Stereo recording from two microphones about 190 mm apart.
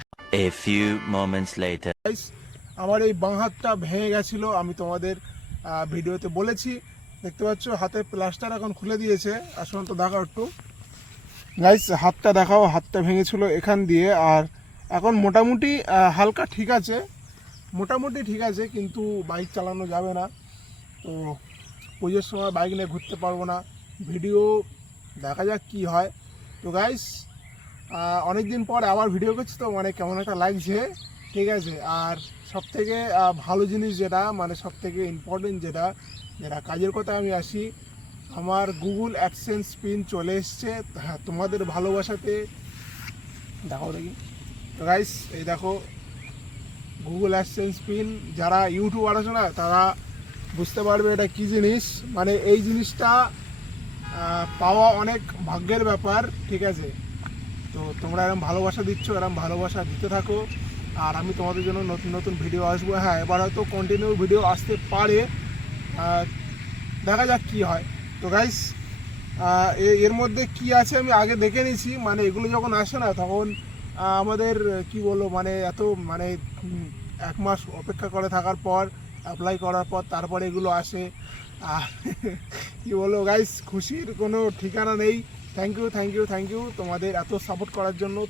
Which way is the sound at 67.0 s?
25° right (ahead or behind).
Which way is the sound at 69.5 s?
35° right (ahead or behind).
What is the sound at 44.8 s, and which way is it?
Speech, 15° right (ahead or behind).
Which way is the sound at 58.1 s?
25° right (ahead or behind).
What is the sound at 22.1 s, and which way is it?
Speech, 25° right (ahead or behind).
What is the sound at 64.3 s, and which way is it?
Speech, 30° right (ahead or behind).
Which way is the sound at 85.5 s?
25° right (ahead or behind).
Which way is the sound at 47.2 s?
20° right (ahead or behind).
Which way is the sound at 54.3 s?
25° right (ahead or behind).